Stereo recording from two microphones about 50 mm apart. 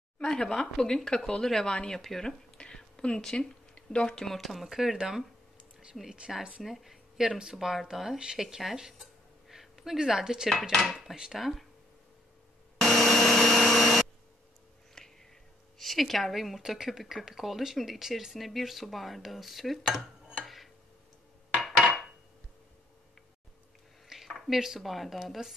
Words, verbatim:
Merhaba, bugün kakaolu revani yapıyorum. Bunun için dört yumurtamı kırdım. Şimdi içerisine yarım su bardağı şeker. Bunu güzelce çırpacağım ilk başta. Şeker ve yumurta köpük köpük oldu. Şimdi içerisine bir su bardağı süt, bir su bardağı da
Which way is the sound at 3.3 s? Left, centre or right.
Centre.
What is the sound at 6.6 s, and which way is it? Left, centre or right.
A woman's voice, centre.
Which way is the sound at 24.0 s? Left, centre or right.
Centre.